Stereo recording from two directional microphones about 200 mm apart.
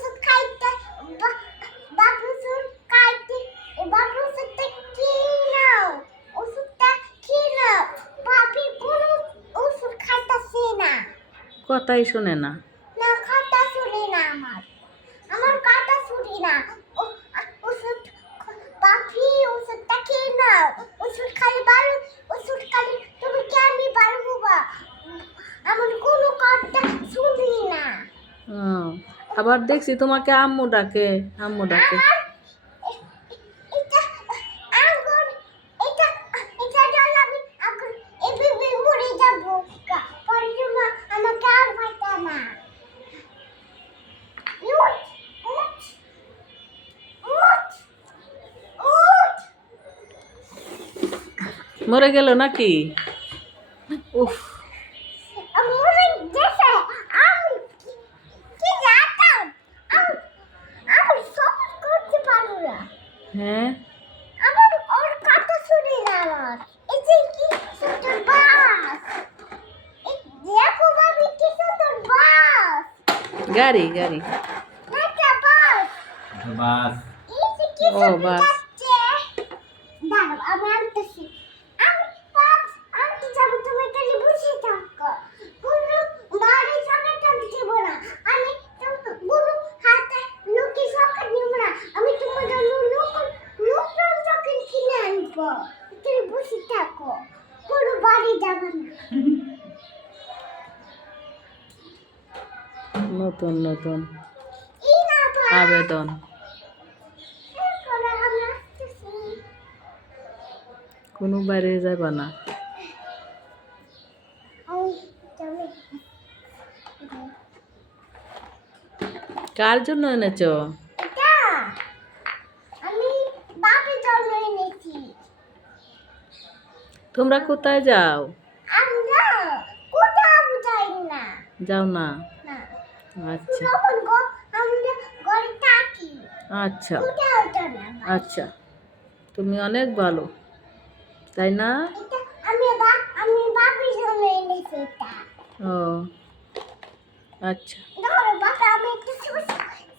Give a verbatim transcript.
কথাই শুনে না না কথা শুনে না আমার আমার কথা শুনি না ওষুধ পাপি ওষুধটা খেয়ে নাও ওষুধ খালি বারো ওষুধ খালি তুমি কি আমি পারবো বা আমার কোনো কথা শুনি না। আবার দেখছি তোমাকে আম্মু ডাকে আম্মু ডাকে মরে গেল নাকি? উফ মরে গেছে আমি কি জানতাম আমি আমি সব করতে পারবো না। হ্যাঁ আমার ওর কথা শুনি না আমার এই যে কি সুন্দর বাস এই দেখো ভাবি কি সুন্দর বাস গাড়ি গাড়ি এটা বাস বাস এই যে কি সুন্দর যাচ্ছে দাঁড়াও আমি আনতেছি নতুন নতুন আবেদন কোনো বাইরে যাবা না। কার জন্য এনেছো? তোমরা কোথায় যাও? যাও না? আচ্ছা আচ্ছা আচ্ছা তুমি অনেক ভালো তাই না? ও আচ্ছা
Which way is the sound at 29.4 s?
15° left (ahead or behind).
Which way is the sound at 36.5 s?
15° left (ahead or behind).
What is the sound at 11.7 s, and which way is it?
Speech, 10° left (ahead or behind).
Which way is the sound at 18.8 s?
15° left (ahead or behind).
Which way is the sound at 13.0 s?
15° left (ahead or behind).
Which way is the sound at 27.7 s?
15° left (ahead or behind).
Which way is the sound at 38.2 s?
20° left (ahead or behind).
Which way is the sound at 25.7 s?
20° left (ahead or behind).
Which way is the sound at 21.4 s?
20° left (ahead or behind).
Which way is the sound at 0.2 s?
20° left (ahead or behind).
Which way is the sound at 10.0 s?
20° left (ahead or behind).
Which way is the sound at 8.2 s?
20° left (ahead or behind).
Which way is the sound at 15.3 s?
15° left (ahead or behind).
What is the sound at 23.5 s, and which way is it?
Child singing, 20° left (ahead or behind).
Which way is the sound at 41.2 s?
15° left (ahead or behind).